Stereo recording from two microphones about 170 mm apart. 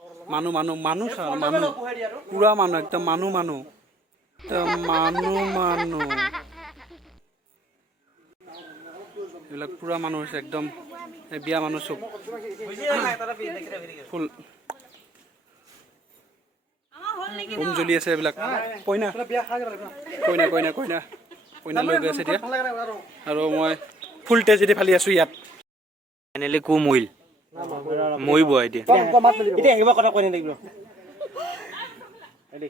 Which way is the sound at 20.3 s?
15° right (ahead or behind).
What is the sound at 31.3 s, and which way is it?
Chuckle, 5° left (ahead or behind).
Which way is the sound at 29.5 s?
45° right (ahead or behind).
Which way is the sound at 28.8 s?
45° right (ahead or behind).